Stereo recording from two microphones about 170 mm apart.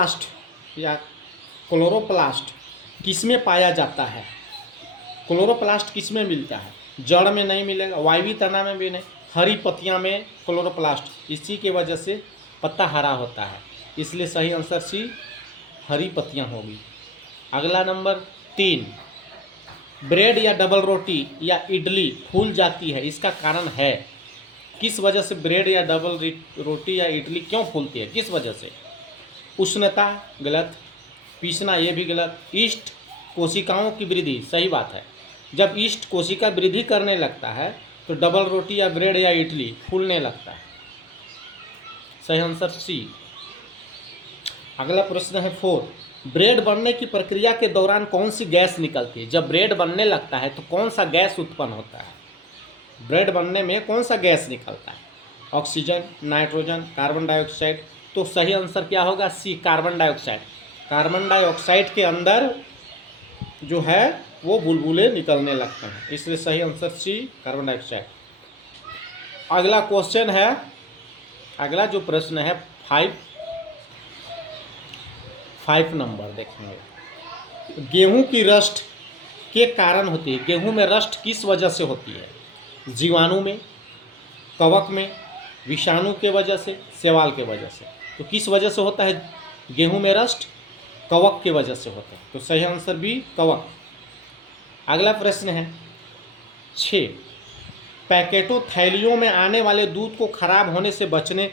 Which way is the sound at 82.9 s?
40° left (ahead or behind).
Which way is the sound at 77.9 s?
45° left (ahead or behind).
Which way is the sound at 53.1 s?
40° left (ahead or behind).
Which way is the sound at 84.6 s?
45° left (ahead or behind).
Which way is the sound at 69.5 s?
35° left (ahead or behind).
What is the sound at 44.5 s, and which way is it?
Speech, 35° left (ahead or behind).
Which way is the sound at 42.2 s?
35° left (ahead or behind).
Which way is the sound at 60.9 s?
40° left (ahead or behind).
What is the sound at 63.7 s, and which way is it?
Speech, 45° left (ahead or behind).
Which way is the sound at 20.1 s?
45° left (ahead or behind).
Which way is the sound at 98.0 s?
45° left (ahead or behind).